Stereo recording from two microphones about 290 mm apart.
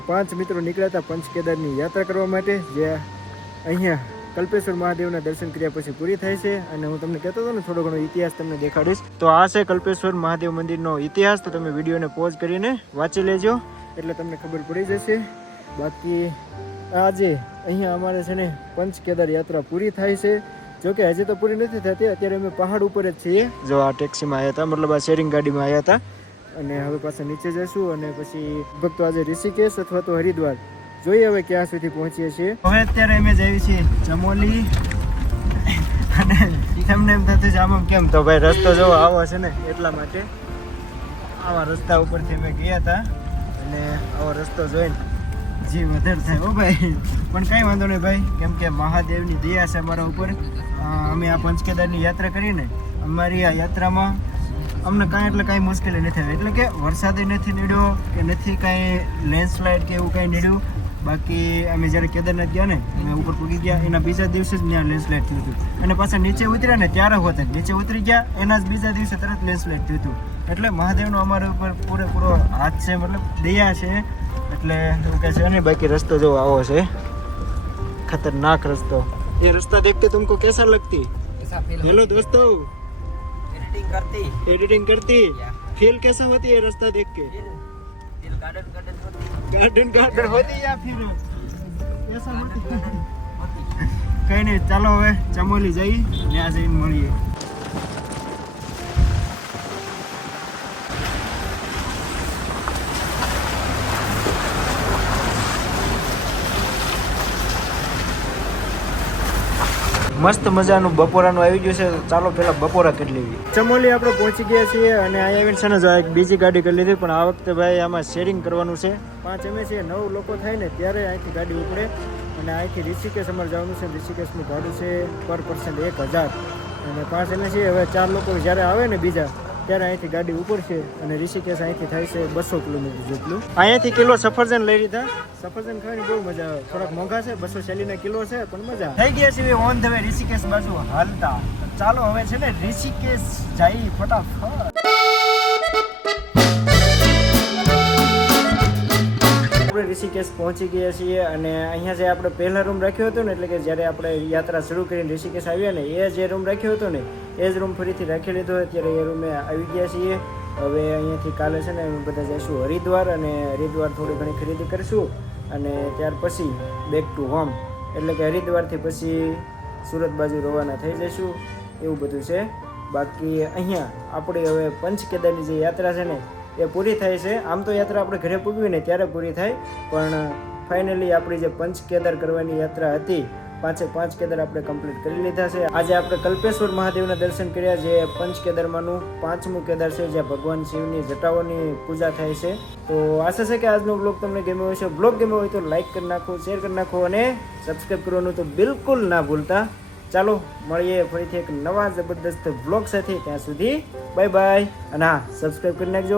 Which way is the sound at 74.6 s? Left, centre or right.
Centre.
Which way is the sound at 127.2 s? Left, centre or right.
Centre.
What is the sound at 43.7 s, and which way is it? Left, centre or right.
Speech, centre.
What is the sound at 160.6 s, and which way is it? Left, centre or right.
Speech, centre.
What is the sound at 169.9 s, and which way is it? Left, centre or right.
Speech, centre.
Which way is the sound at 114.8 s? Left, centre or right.
Centre.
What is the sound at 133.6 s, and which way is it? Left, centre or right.
Speech, centre.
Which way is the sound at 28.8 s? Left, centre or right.
Centre.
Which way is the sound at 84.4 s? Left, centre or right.
Right.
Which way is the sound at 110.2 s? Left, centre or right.
Centre.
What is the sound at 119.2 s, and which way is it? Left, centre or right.
Speech, centre.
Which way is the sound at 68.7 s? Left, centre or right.
Centre.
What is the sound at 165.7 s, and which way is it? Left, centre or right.
Speech, centre.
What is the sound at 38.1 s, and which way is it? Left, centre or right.
Speech, centre.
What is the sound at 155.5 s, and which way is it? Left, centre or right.
Speech, centre.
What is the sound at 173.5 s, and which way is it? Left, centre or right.
A man's voice, centre.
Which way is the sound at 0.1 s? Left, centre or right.
Centre.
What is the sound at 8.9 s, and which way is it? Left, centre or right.
Speech, centre.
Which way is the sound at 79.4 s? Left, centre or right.
Centre.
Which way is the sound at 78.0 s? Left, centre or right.
Centre.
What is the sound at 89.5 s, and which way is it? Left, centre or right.
Speech, right.